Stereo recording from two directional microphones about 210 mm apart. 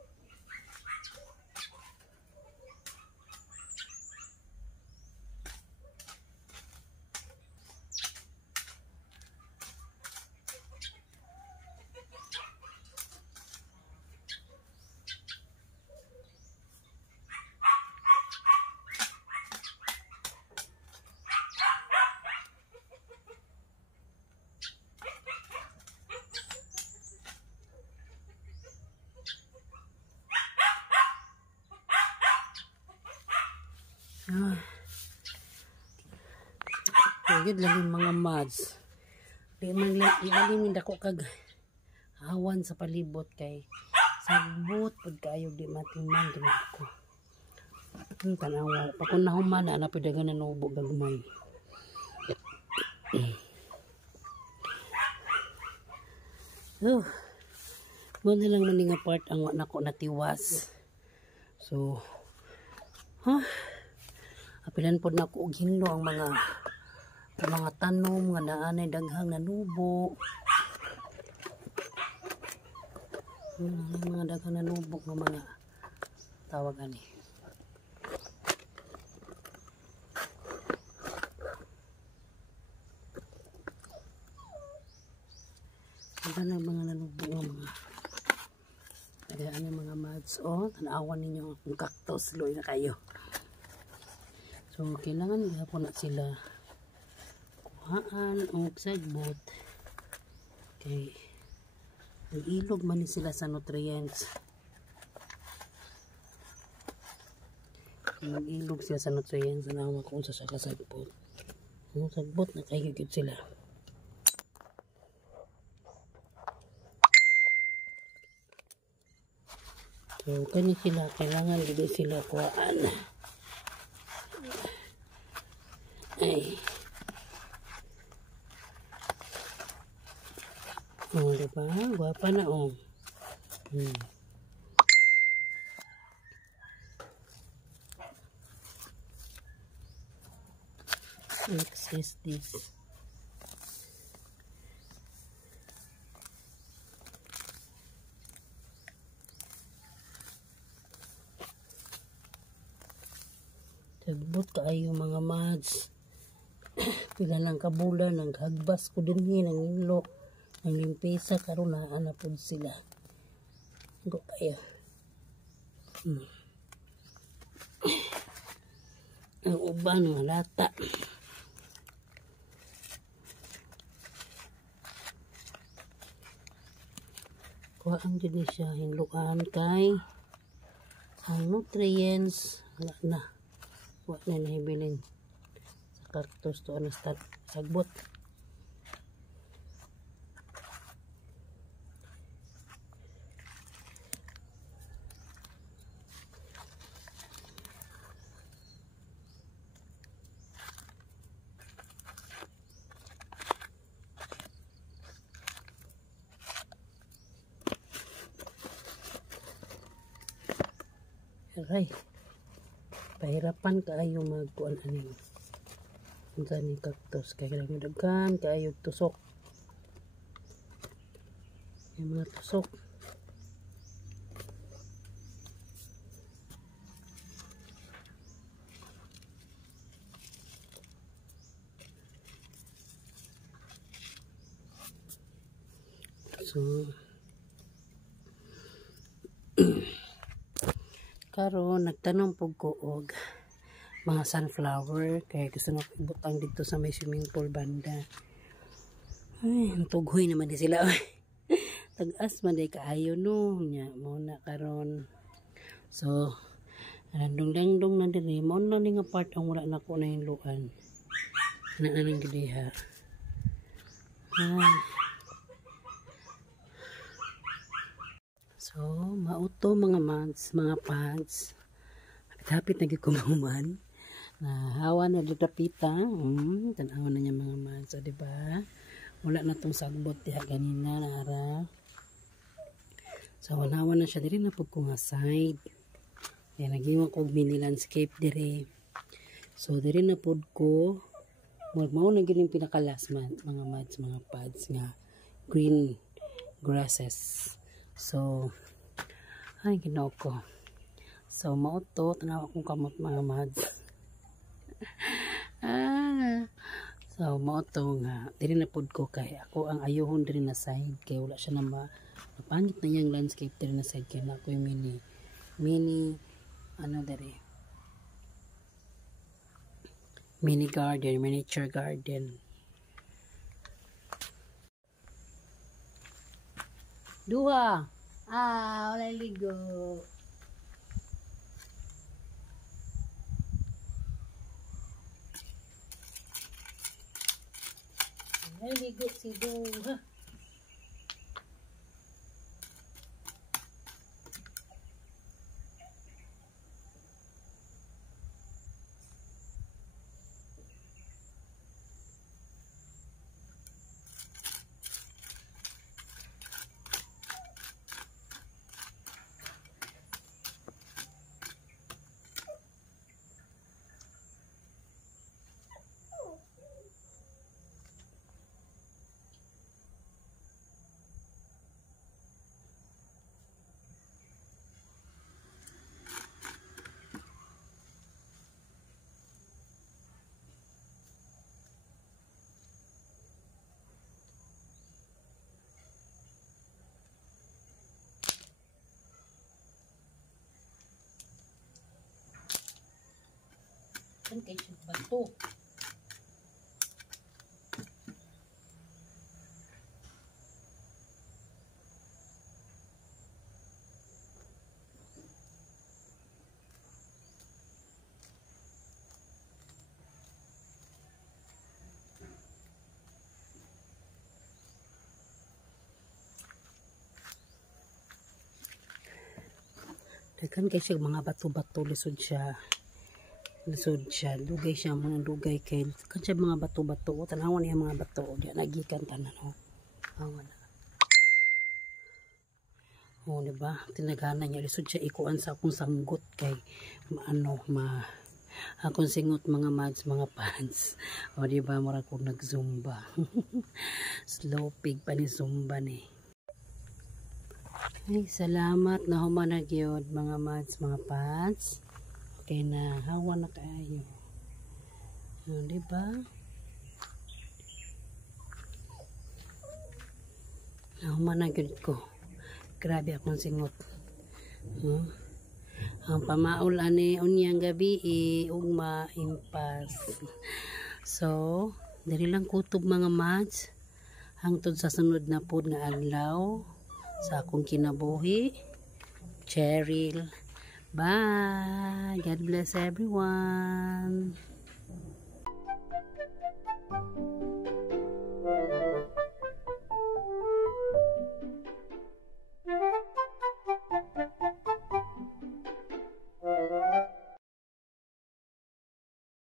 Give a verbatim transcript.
Pagid lang yung mga mods. Di man lang, iwalimin ako kag awan sa palibot kay sagbot pag kayo di matingman din ako. Ang tanawa. Pag kung nahumana na pidagan na nubo gagmay. Oh, muna lang man nga part ang nako natiwas. So, huh? Apilan po na ko og hinlo ang mga mga tanom nga naanay daghang nanubo. Hmm, mga daghang nanubo nga mga tawag ani. Ada na mga nanubo nga mga daghang mga mads. Oh, tanawan ninyo ang cactus loy na kayo. So, kailangan gihapon na sila kuhaan o sagbot. Okay. Nag-ilog man sila sa nutrients. Nag-ilog sila sa nutrients. Nawa kung sa saka sagbot. Ang sagbot, nakahigit sila. So, kani sila. Kailangan hindi sila kuhaan. Ay. Oh, diba? Guwapa na, oh. Hmm. Next is this. Sagbot kaayo mga mads. Pila lang kabulan ang hagbas ko din ng ilo ng limpesa karon na anapod sila go kayo. hmm. Ang uban ng lata kuha ang din siya hinluan kay ang nutrients wala na wala na nahibilin cactus to ano start sagbot. Aray, pahirapan kaayo magkuan ani. Unsa ni cactus kay lang daghan kaayo tusok. Yung mga tusok. So karon nagtanong pug ko og mga sunflower kaya gusto na ko ibutang dito sa may swimming pool banda. Ay, tughoy naman di sila. Tag-as man day kaayo no nya muna karon. So andong dangdong na diri mo na ni nga part ang wala nako na hinluan. Ana na lang gid ha. Ah. So, mauto mga mads, mga pads. Hapit-hapit na gikumaman. Na hawa na didapita. Hmm, tanawa na niya mga mads. So, diba? Wala na tong sagbot diha ganina nara. So, wala na siya diri na pag kong side. Kaya nagiwa ko mini landscape diri. So, diri na pod ko. Mao na gyud pinakalas man mga mads, mga pads nga green grasses. So, ay ginaw ko. So, mao to tanawa kong kamot mga mads. ah. So, mao to nga diri na pod ko kay ako ang ayohon diri na side kay wala siya na ma napangit na yang landscape diri na side kay na ko yung mini mini ano diri mini garden, miniature garden. Dua. Ah, wala ligo. Wala ligo si Duha. Kan kayo bato. Dagan kayo siya mga bato-bato lisod siya. Lisod siya, dugay siya, mga dugay kay kansa mga bato-bato, tanawan niya mga bato, diyan nagikan tanan ho. Awan na. Oh, di ba? Tinagana niya lisod siya ikuan sa akong sanggot kay ano ma akong singot mga mads, mga pants. O di ba mura ko nagzumba. Slow pig pa ni zumba ni. Ay, salamat na humanag yun mga mads, mga pants. Okay na, hawa na kayo. O, diba? Nahumanagod ko. Grabe akong singot. O, ang pamaul ani unyang gabi i ugma impas. So, dali lang kutob mga mads. Hangtod sa sunod na pod nga adlaw sa akong kinabuhi. Cheryl. Bye. God bless everyone.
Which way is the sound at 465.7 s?
35° right (ahead or behind).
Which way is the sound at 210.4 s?
35° left (ahead or behind).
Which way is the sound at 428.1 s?
15° right (ahead or behind).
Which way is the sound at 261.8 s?
55° right (ahead or behind).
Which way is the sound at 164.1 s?
20° right (ahead or behind).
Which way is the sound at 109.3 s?
Centre (ahead or behind).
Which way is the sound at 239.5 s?
40° left (ahead or behind).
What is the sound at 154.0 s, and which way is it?
Speech, 25° right (ahead or behind).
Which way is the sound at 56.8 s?
20° right (ahead or behind).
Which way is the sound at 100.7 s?
25° left (ahead or behind).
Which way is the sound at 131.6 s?
35° right (ahead or behind).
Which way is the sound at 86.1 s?
5° left (ahead or behind).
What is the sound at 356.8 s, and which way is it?
Camera, 10° left (ahead or behind).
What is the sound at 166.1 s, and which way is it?
Speech, 25° right (ahead or behind).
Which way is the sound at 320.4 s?
5° right (ahead or behind).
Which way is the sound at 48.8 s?
35° right (ahead or behind).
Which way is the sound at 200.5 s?
5° right (ahead or behind).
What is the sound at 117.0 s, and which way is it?
Ding, 45° right (ahead or behind).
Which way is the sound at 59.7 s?
5° left (ahead or behind).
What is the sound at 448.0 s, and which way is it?
Speech, 5° right (ahead or behind).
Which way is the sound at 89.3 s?
10° left (ahead or behind).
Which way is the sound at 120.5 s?
30° right (ahead or behind).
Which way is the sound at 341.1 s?
25° left (ahead or behind).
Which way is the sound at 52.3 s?
35° right (ahead or behind).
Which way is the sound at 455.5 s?
50° right (ahead or behind).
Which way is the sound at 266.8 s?
Centre (ahead or behind).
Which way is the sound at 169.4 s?
30° right (ahead or behind).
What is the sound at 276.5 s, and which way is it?
Speech, 45° left (ahead or behind).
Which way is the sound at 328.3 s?
5° right (ahead or behind).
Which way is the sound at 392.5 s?
25° left (ahead or behind).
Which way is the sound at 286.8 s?
15° right (ahead or behind).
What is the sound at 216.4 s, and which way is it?
Speech, 15° right (ahead or behind).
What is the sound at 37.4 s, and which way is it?
Speech, centre (ahead or behind).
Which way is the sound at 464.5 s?
50° right (ahead or behind).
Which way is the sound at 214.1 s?
15° right (ahead or behind).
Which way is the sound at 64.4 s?
Centre (ahead or behind).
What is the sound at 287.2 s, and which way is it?
Speech, 35° right (ahead or behind).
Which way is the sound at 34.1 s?
Centre (ahead or behind).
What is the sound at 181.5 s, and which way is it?
Speech, 25° right (ahead or behind).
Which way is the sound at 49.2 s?
20° right (ahead or behind).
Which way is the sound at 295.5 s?
30° right (ahead or behind).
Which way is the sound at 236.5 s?
45° right (ahead or behind).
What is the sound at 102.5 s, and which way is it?
Speech, 20° left (ahead or behind).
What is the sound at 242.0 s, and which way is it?
Speech, centre (ahead or behind).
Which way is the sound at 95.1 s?
20° left (ahead or behind).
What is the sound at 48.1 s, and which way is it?
Speech, 10° right (ahead or behind).